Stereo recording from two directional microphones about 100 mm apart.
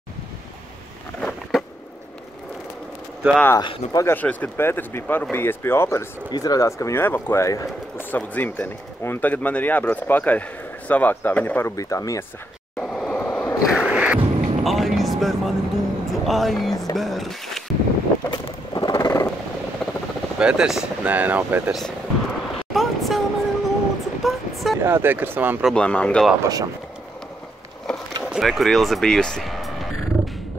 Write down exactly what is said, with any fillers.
Tā, nu pagājušais, kad Pēters bija parubījies pie operas, izrādās, ka viņu evakuēja uz savu dzimteni. Un tagad man ir jābrauc pakaļ savākt tā viņa parubītā miesa. Aizber mani lūdzu, aizber! Pēters? Nē, nav Pēters. Pacel mani lūdzu, pacel! Jātiek ar savām problēmām galā pašam. Re, kur Ilze bijusi.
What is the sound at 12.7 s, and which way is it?
Vehicle, 10° left (ahead or behind).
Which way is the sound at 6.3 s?
40° left (ahead or behind).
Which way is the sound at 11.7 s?
35° left (ahead or behind).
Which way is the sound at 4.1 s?
15° left (ahead or behind).